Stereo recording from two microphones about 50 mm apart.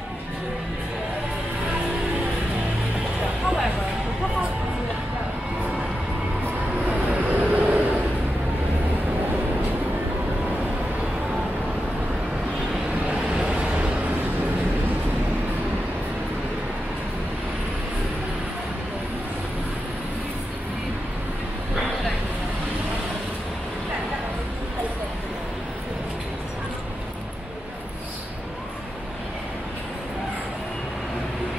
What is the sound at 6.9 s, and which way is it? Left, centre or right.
Vehicle, right.